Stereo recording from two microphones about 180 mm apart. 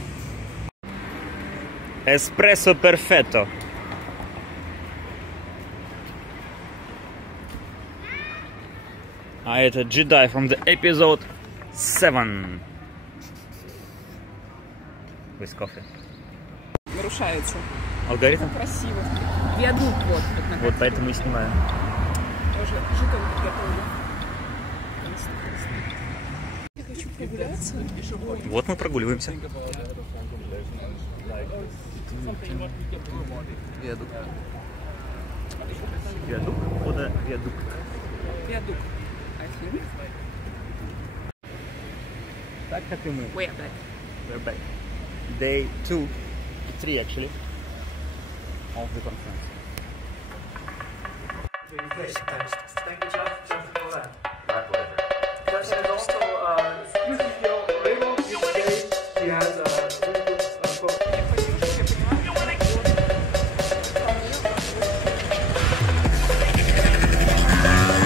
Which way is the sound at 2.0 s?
20° right (ahead or behind).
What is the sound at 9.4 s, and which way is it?
A man's voice, 35° right (ahead or behind).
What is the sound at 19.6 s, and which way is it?
Speech, 75° left (ahead or behind).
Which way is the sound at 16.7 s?
45° left (ahead or behind).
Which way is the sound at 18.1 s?
25° left (ahead or behind).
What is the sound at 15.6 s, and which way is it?
A man's voice, 15° right (ahead or behind).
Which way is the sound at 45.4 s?
15° right (ahead or behind).